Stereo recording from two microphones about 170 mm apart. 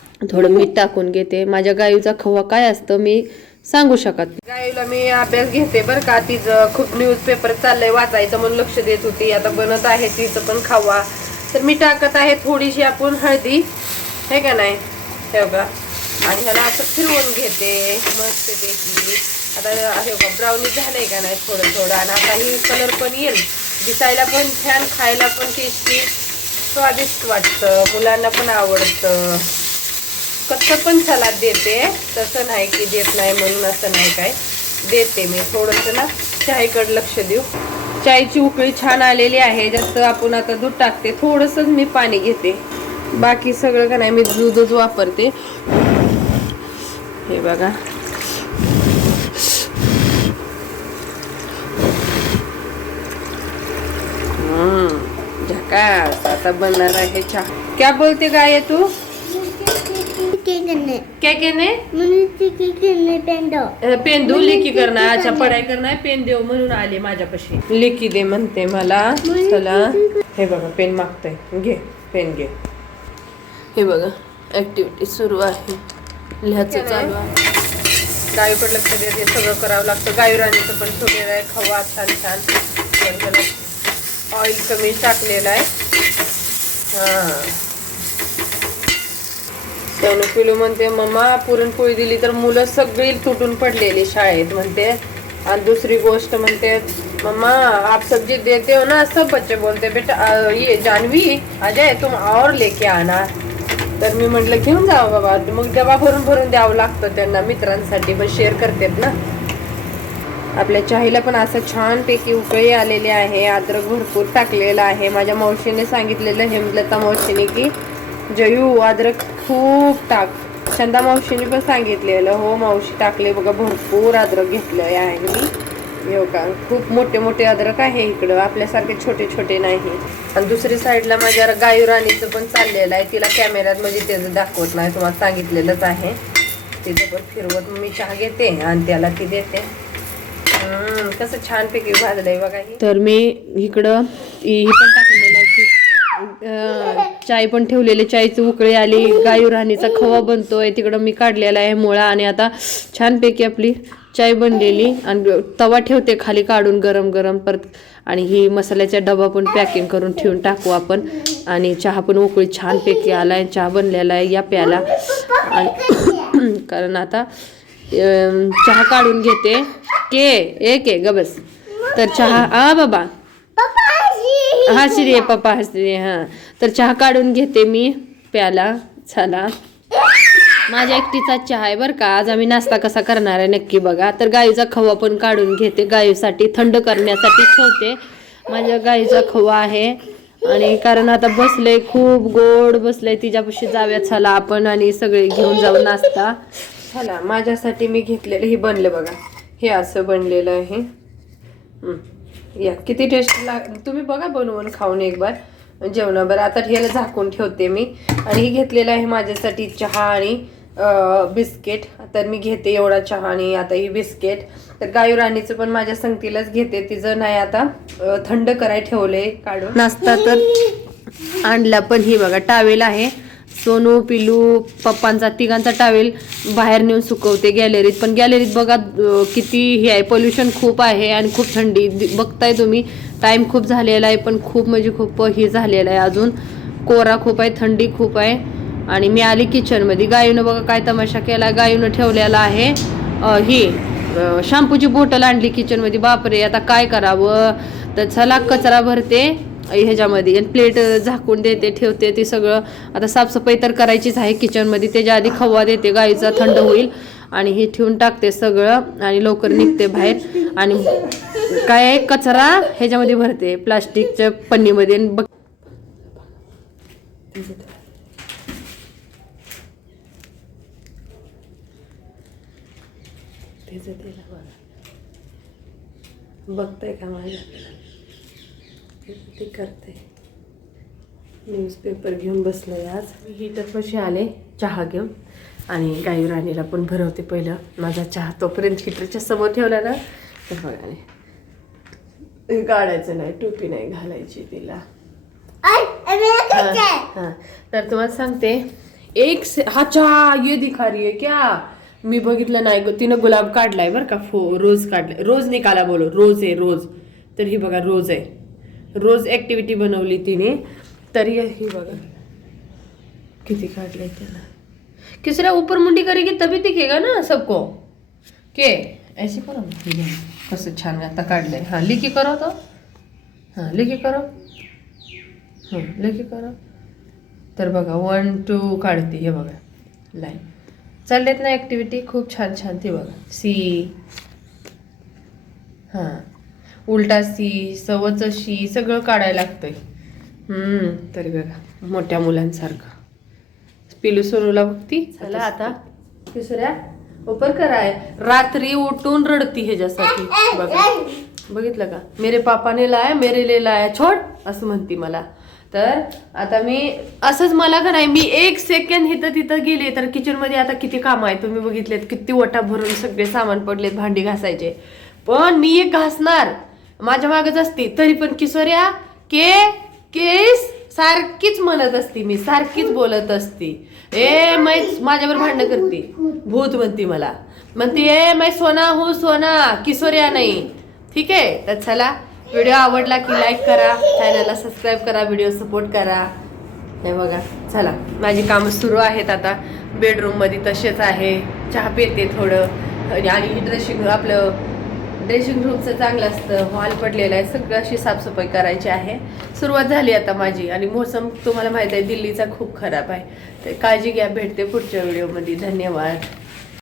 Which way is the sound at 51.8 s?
60° left (ahead or behind).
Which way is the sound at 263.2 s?
10° left (ahead or behind).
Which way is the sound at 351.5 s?
Centre (ahead or behind).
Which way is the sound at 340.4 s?
5° left (ahead or behind).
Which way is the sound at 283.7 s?
15° right (ahead or behind).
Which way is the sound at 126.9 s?
15° left (ahead or behind).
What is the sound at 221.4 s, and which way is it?
A woman's voice, 10° left (ahead or behind).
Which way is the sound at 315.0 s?
5° left (ahead or behind).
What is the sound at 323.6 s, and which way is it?
A woman's voice, 10° left (ahead or behind).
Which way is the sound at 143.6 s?
5° left (ahead or behind).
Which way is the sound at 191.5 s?
5° left (ahead or behind).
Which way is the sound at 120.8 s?
15° left (ahead or behind).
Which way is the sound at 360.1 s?
5° left (ahead or behind).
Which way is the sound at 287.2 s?
15° right (ahead or behind).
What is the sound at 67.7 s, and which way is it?
A woman's voice, 5° left (ahead or behind).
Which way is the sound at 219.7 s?
15° left (ahead or behind).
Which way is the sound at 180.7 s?
Centre (ahead or behind).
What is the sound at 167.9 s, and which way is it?
A woman's voice, centre (ahead or behind).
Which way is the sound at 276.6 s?
45° right (ahead or behind).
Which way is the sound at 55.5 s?
25° left (ahead or behind).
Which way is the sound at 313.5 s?
5° left (ahead or behind).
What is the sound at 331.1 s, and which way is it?
A woman's voice, 10° left (ahead or behind).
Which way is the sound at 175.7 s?
5° left (ahead or behind).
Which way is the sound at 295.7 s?
10° left (ahead or behind).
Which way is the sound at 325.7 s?
10° left (ahead or behind).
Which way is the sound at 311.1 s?
10° right (ahead or behind).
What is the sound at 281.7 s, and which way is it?
Speech, 50° right (ahead or behind).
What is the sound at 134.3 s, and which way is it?
A woman's voice, 15° left (ahead or behind).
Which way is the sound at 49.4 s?
55° left (ahead or behind).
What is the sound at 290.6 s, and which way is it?
A woman's voice, 25° right (ahead or behind).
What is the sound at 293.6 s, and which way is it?
A woman's voice, 25° right (ahead or behind).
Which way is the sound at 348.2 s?
Centre (ahead or behind).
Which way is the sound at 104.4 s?
20° left (ahead or behind).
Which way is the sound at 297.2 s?
15° right (ahead or behind).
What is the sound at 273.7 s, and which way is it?
A woman's voice, 45° right (ahead or behind).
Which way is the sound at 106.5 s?
15° left (ahead or behind).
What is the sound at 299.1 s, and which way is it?
A woman's voice, 30° right (ahead or behind).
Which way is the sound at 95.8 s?
20° left (ahead or behind).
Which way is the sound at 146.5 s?
5° left (ahead or behind).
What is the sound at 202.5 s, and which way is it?
A woman's voice, 5° right (ahead or behind).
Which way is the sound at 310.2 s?
15° right (ahead or behind).